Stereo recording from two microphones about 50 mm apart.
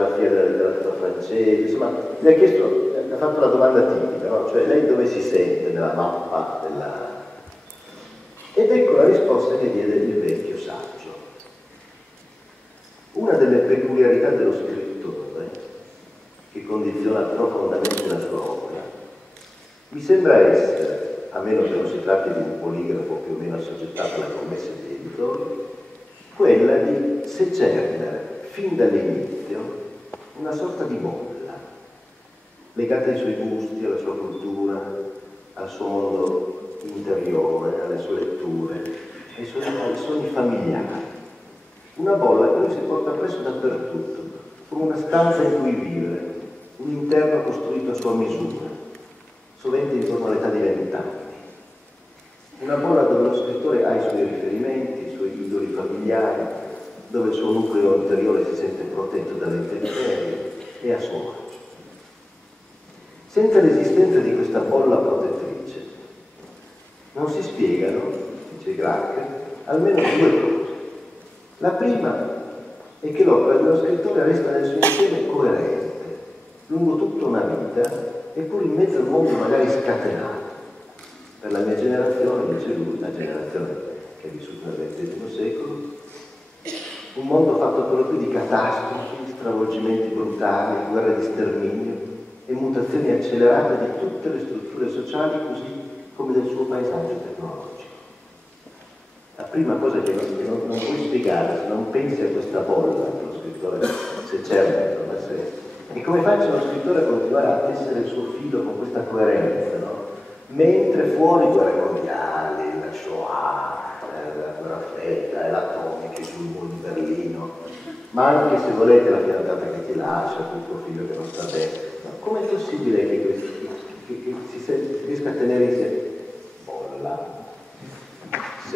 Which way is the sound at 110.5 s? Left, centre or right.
Centre.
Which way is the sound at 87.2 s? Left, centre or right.
Centre.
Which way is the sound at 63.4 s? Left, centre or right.
Centre.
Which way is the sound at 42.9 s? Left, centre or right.
Centre.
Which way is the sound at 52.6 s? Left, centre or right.
Centre.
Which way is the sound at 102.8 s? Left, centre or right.
Centre.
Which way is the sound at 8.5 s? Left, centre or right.
Centre.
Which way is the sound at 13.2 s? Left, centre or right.
Centre.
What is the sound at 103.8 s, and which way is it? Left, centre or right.
A man's voice, centre.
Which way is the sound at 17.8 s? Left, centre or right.
Left.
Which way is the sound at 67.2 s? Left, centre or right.
Centre.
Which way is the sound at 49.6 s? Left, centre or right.
Centre.